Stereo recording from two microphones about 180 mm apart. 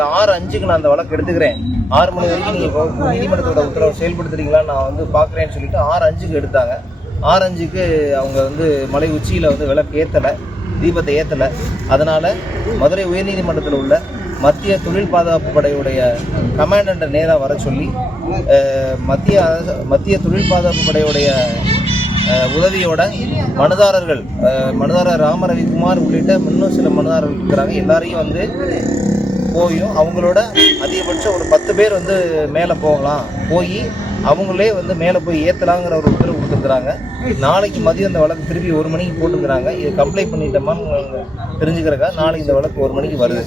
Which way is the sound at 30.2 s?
5° left (ahead or behind).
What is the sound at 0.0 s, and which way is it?
Speech, 10° left (ahead or behind).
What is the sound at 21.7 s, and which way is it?
Music, 35° right (ahead or behind).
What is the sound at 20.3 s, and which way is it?
Speech, 30° right (ahead or behind).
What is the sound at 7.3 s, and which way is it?
Speech, centre (ahead or behind).